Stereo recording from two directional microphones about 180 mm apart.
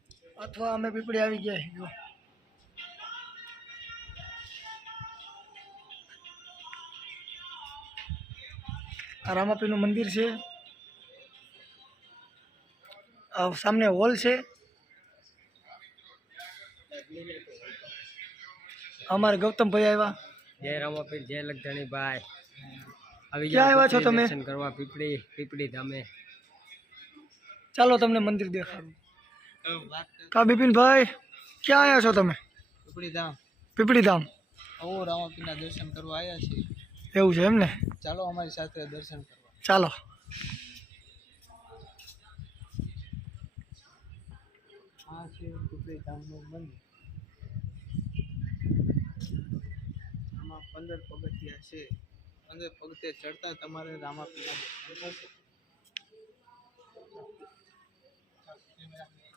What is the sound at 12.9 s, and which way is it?
Speech, 5° left (ahead or behind).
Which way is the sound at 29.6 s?
50° left (ahead or behind).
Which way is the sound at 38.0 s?
20° left (ahead or behind).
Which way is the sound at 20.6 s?
10° left (ahead or behind).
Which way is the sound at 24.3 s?
20° left (ahead or behind).